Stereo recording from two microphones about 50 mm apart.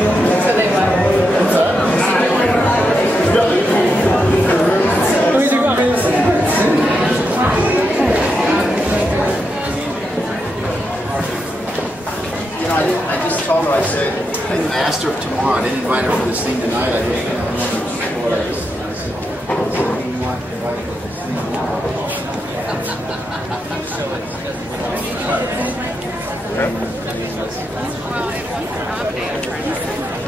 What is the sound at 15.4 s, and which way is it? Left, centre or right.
Speech, right.